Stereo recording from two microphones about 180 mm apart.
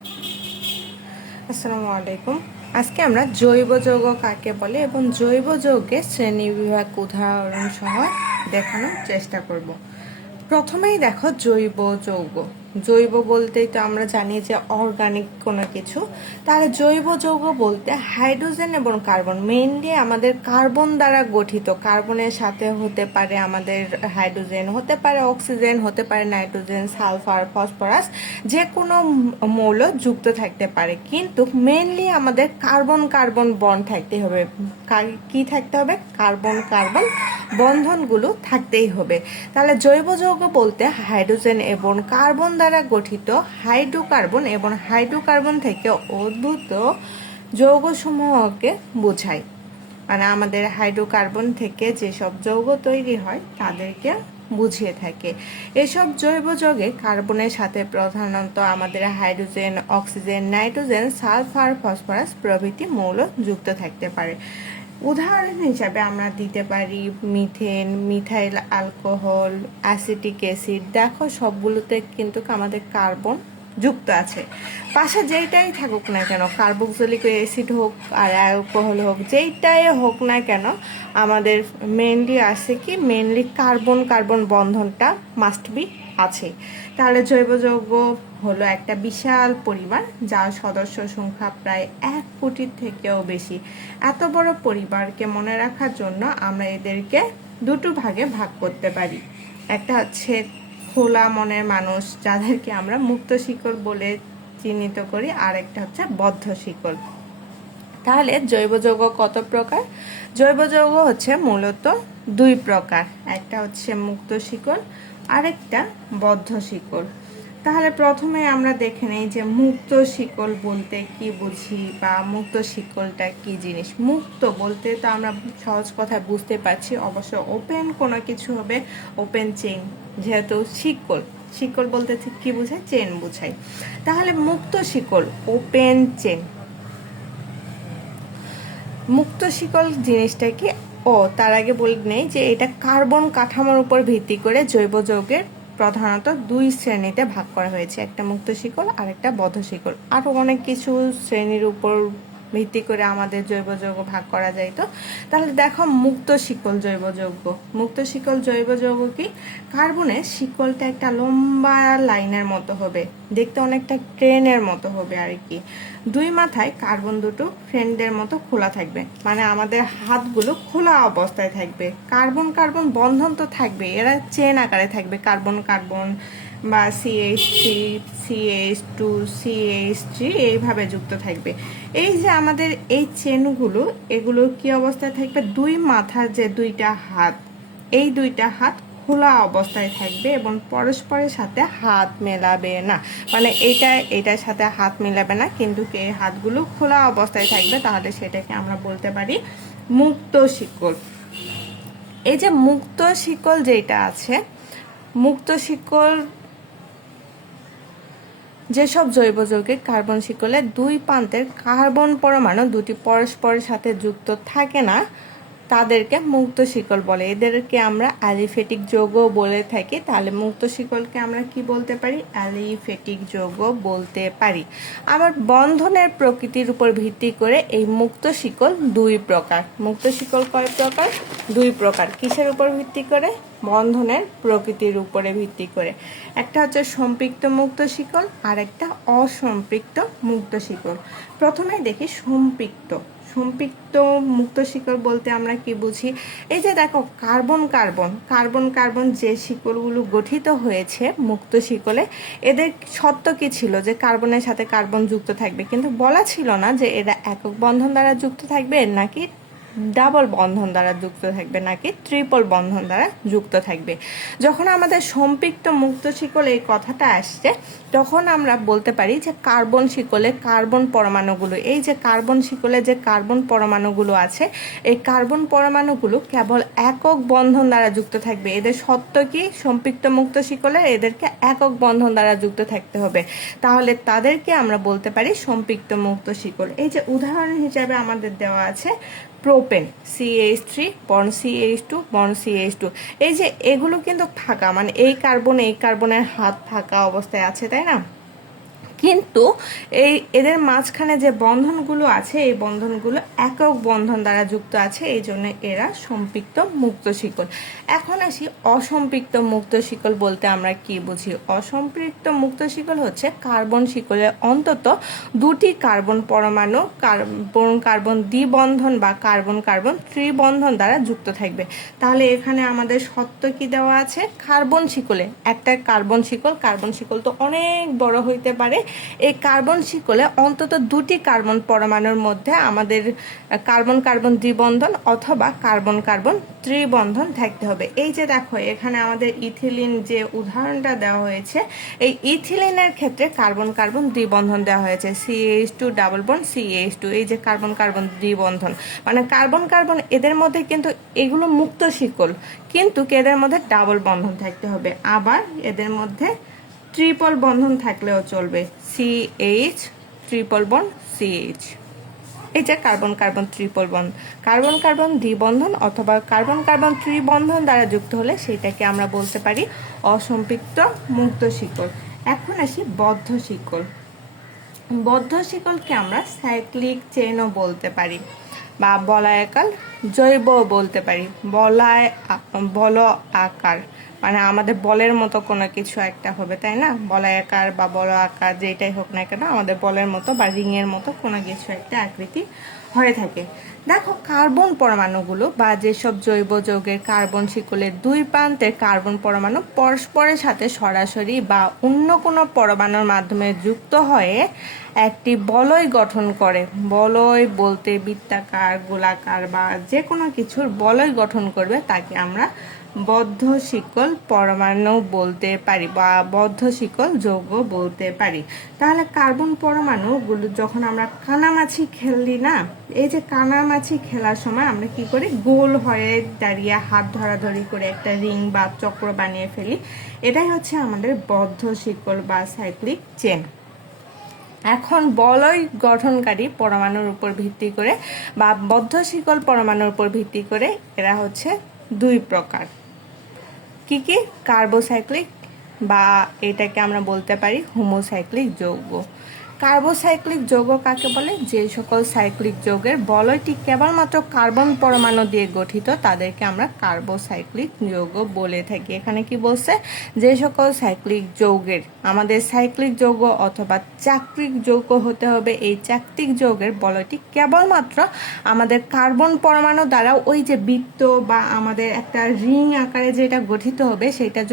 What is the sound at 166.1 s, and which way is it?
A woman's voice, 55° right (ahead or behind).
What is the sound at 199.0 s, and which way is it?
A woman's voice, 55° right (ahead or behind).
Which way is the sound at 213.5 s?
45° right (ahead or behind).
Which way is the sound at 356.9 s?
65° right (ahead or behind).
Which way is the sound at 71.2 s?
50° right (ahead or behind).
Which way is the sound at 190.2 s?
55° right (ahead or behind).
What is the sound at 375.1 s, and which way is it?
A woman's voice, 60° right (ahead or behind).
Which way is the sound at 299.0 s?
50° right (ahead or behind).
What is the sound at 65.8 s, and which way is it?
A woman's voice, 55° right (ahead or behind).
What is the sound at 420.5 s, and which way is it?
A woman's voice, 60° right (ahead or behind).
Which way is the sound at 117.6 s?
55° right (ahead or behind).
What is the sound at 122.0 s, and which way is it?
A woman's voice, 55° right (ahead or behind).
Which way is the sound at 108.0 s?
50° right (ahead or behind).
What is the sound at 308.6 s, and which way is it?
A woman's voice, 55° right (ahead or behind).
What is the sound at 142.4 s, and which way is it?
A woman's voice, 45° right (ahead or behind).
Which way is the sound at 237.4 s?
60° right (ahead or behind).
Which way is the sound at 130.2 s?
50° right (ahead or behind).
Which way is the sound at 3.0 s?
60° right (ahead or behind).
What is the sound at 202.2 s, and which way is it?
A woman's voice, 60° right (ahead or behind).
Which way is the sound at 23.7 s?
45° right (ahead or behind).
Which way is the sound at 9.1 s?
65° right (ahead or behind).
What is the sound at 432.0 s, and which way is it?
A woman's voice, 50° right (ahead or behind).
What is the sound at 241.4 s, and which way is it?
Speech, 60° right (ahead or behind).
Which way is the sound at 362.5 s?
45° right (ahead or behind).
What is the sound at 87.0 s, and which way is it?
A woman's voice, 55° right (ahead or behind).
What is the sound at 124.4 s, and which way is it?
A woman's voice, 60° right (ahead or behind).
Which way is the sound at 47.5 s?
45° right (ahead or behind).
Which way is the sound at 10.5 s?
55° right (ahead or behind).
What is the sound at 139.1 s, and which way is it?
A woman's voice, 50° right (ahead or behind).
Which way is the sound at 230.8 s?
30° right (ahead or behind).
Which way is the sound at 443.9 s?
45° right (ahead or behind).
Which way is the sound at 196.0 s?
65° right (ahead or behind).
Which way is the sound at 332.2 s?
50° right (ahead or behind).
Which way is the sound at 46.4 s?
45° right (ahead or behind).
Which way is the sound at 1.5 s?
45° right (ahead or behind).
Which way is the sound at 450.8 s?
55° right (ahead or behind).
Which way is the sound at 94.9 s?
60° right (ahead or behind).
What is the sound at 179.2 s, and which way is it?
A woman's voice, 55° right (ahead or behind).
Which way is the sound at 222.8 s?
55° right (ahead or behind).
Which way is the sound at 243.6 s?
60° right (ahead or behind).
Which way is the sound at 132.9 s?
55° right (ahead or behind).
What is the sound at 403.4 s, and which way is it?
A woman's voice, 60° right (ahead or behind).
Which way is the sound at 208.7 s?
55° right (ahead or behind).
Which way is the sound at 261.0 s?
45° right (ahead or behind).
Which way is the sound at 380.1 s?
50° right (ahead or behind).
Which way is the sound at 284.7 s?
55° right (ahead or behind).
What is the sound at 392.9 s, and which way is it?
Speech, 55° right (ahead or behind).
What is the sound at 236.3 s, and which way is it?
A woman's voice, 55° right (ahead or behind).